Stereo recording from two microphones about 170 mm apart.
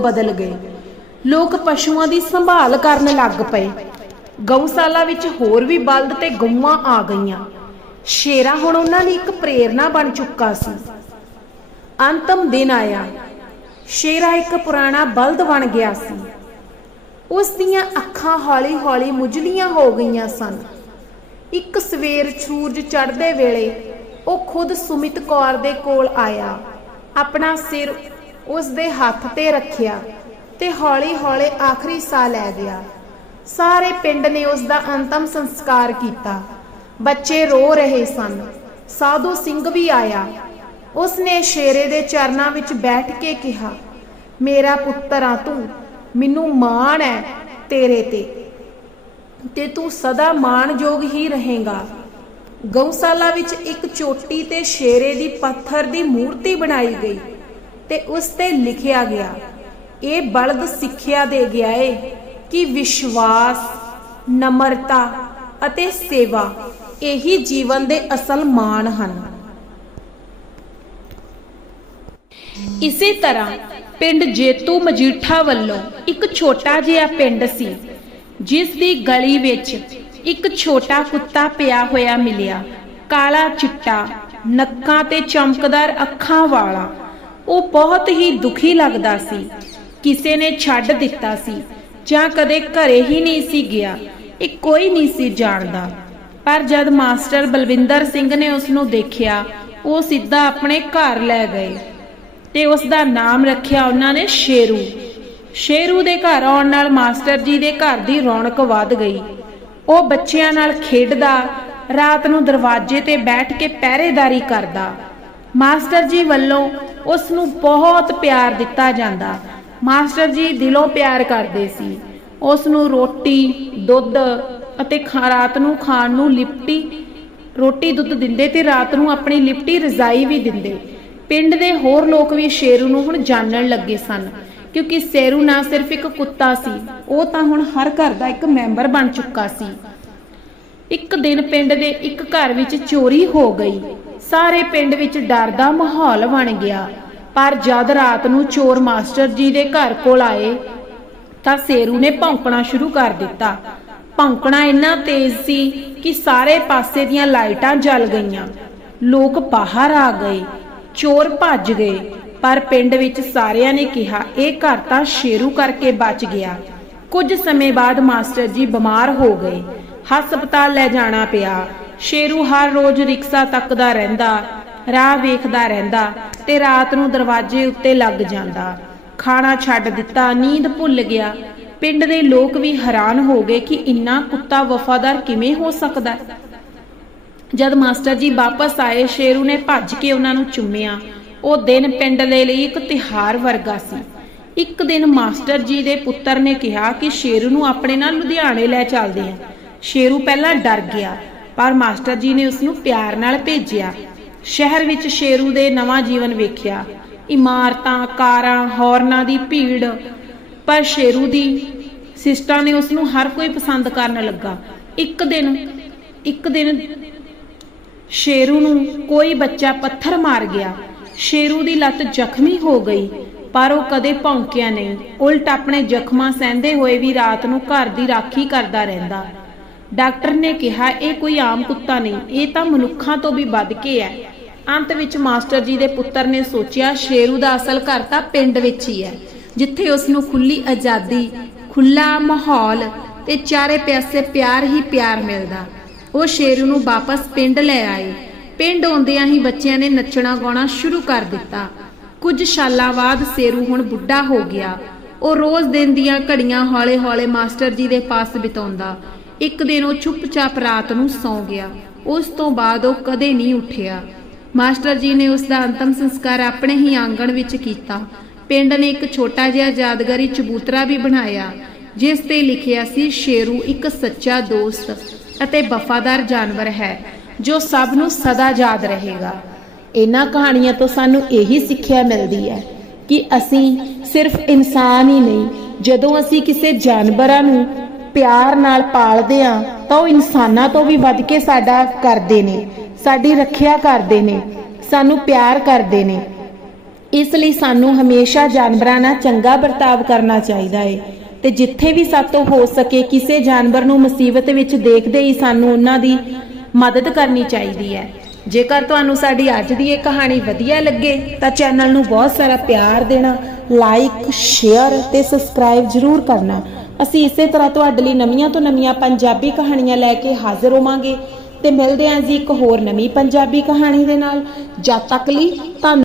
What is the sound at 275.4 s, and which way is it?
A woman's voice, centre (ahead or behind).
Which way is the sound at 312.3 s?
45° right (ahead or behind).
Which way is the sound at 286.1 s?
40° right (ahead or behind).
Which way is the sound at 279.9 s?
20° right (ahead or behind).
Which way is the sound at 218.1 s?
10° right (ahead or behind).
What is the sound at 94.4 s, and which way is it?
A woman's voice, centre (ahead or behind).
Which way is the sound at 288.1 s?
20° right (ahead or behind).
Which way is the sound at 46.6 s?
5° left (ahead or behind).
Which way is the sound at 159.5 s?
Centre (ahead or behind).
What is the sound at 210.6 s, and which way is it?
A woman's voice, centre (ahead or behind).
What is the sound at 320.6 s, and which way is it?
Speech, 40° right (ahead or behind).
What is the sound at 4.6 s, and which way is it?
A man's voice, centre (ahead or behind).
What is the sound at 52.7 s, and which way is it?
A woman's voice, 15° left (ahead or behind).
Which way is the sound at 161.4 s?
5° right (ahead or behind).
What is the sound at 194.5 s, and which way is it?
A woman's voice, 10° right (ahead or behind).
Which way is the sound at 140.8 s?
5° right (ahead or behind).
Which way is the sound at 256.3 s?
Centre (ahead or behind).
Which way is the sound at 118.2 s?
Centre (ahead or behind).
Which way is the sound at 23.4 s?
10° left (ahead or behind).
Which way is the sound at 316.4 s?
40° right (ahead or behind).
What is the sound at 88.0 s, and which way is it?
A woman's voice, centre (ahead or behind).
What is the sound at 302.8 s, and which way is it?
Speech, 30° right (ahead or behind).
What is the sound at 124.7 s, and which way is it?
A woman's voice, 5° right (ahead or behind).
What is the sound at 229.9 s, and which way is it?
A woman's voice, centre (ahead or behind).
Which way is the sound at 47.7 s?
15° left (ahead or behind).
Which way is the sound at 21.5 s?
10° left (ahead or behind).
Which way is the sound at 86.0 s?
30° left (ahead or behind).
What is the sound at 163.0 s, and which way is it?
A woman's voice, 5° right (ahead or behind).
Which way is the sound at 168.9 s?
Centre (ahead or behind).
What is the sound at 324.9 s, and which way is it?
A woman's voice, 25° right (ahead or behind).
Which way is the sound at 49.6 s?
10° left (ahead or behind).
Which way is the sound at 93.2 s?
Centre (ahead or behind).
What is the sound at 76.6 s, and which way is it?
A woman's voice, 5° left (ahead or behind).